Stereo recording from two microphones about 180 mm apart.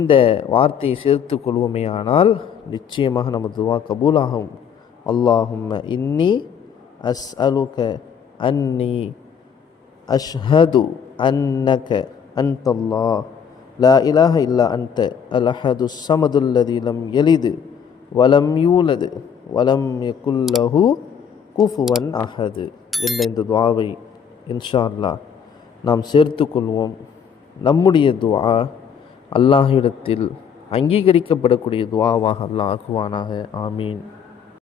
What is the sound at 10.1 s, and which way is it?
A man's voice, 20° left (ahead or behind).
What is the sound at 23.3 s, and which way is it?
A man's voice, 20° left (ahead or behind).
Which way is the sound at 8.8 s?
30° left (ahead or behind).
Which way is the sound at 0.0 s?
30° left (ahead or behind).